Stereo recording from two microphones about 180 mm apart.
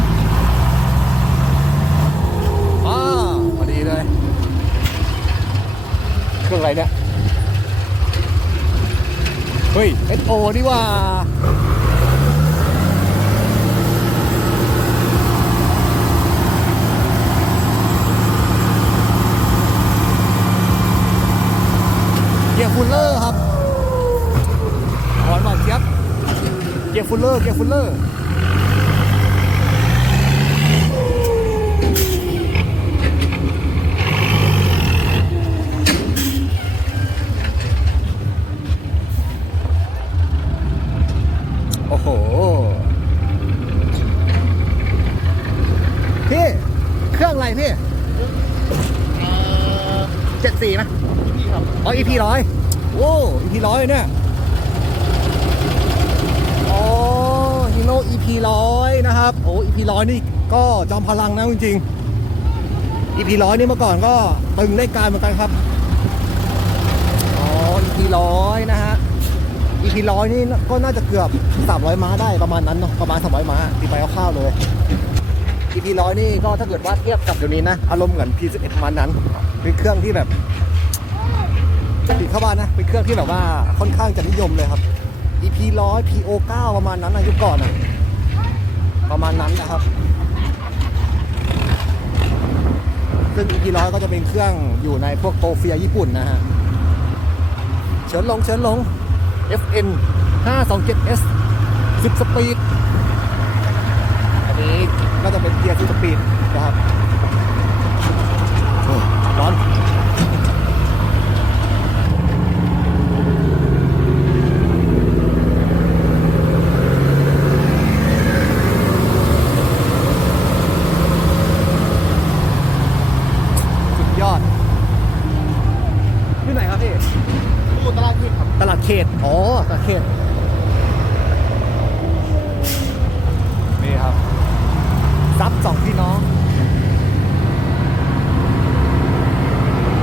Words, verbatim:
อ๋อพอดีเลยเครื่องอะไรเนี่ยเฮ้ย เอส โอ นี่ว่าเกียร์ฟูลเลอร์ครับถอนหวานเจี๊ยบเกียร์ฟูลเลอร์เกียร์ฟูลเลอร์โอ้โหพี่เครื่องอะไรพี่เจ็ดสี่ไหมอ๋อ อี พี ร้อยโอ้ อี พี ร้อยเนี่ยอ๋อฮีโร่ อี พี ร้อยนะครับโอ้ อี พี ร้อยนี่ก็จอมพลังนะจริงๆ อี พี ร้อยนี่เมื่อก่อนก็ตึงได้การเหมือนกันครับอ๋อ อี พี ร้อยนะฮะ อี พี ร้อยนี่ก็น่าจะเกือบสามร้อยม้าได้ประมาณนั้นเนาะประมาณสามร้อยม้าตีไปคร่าวๆเลย อี พี ร้อยนี่ก็ถ้าเกิดว่าเทียบกับเดี๋ยวนี้นะอารมณ์เหมือน พี สิบเอ็ด ประมาณนั้นเป็นเครื่องที่แบบติดเข้าบ้านนะเป็นเครื่องที่แบบว่าค่อนข้างจะนิยมเลยครับ อี พี ร้อย พี โอ เก้า ประมาณนั้นนะยุคก่อนนะประมาณนั้นนะครับซึ่ง อี พี ร้อยก็จะเป็นเครื่องอยู่ในพวกโตเฟียญี่ปุ่นนะฮะเฉินลงเฉินลง เอฟ เอ็น ห้าสองเจ็ด เอส สิบ สปีดอันนี้ก็จะเป็นเกียร์สิบสปีดนะครับร้อนตลาดเขตอ๋อตลาดเขตนี่ครับซับสองพี่น้อง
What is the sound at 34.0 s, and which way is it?
Vehicle, 10° right (ahead or behind).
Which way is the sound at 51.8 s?
10° left (ahead or behind).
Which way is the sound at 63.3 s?
45° left (ahead or behind).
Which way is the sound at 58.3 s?
30° left (ahead or behind).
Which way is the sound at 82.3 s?
20° left (ahead or behind).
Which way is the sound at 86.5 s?
10° left (ahead or behind).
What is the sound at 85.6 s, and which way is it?
Speech, 25° left (ahead or behind).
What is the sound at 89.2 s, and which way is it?
Speech, 20° left (ahead or behind).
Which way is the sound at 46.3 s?
20° left (ahead or behind).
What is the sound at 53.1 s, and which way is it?
Speech, 35° left (ahead or behind).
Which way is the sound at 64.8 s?
40° left (ahead or behind).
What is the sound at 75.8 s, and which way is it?
Speech, 20° left (ahead or behind).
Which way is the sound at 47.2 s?
5° right (ahead or behind).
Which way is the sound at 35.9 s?
55° left (ahead or behind).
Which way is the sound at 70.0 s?
10° left (ahead or behind).